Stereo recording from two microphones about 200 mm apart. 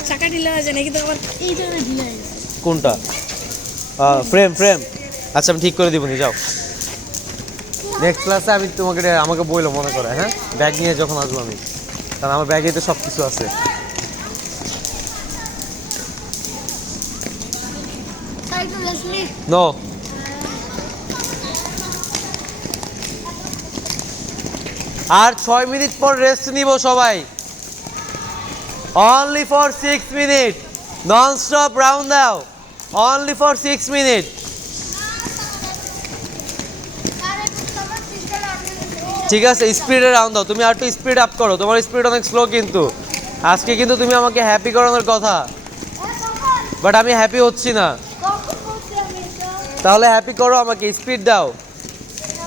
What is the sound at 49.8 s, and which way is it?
Speech, 15° right (ahead or behind).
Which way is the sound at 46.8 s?
5° right (ahead or behind).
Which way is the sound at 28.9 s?
5° right (ahead or behind).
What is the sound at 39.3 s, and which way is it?
Speech, 5° right (ahead or behind).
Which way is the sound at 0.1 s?
40° left (ahead or behind).